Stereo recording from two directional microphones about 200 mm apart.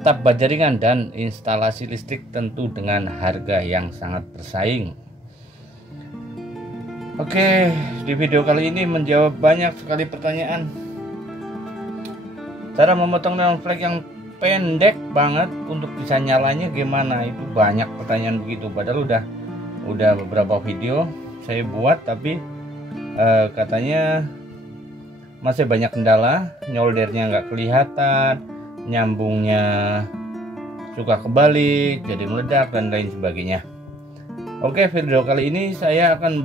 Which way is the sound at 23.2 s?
35° right (ahead or behind).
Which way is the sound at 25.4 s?
35° right (ahead or behind).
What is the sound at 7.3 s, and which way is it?
Speech, 35° right (ahead or behind).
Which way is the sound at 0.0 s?
35° right (ahead or behind).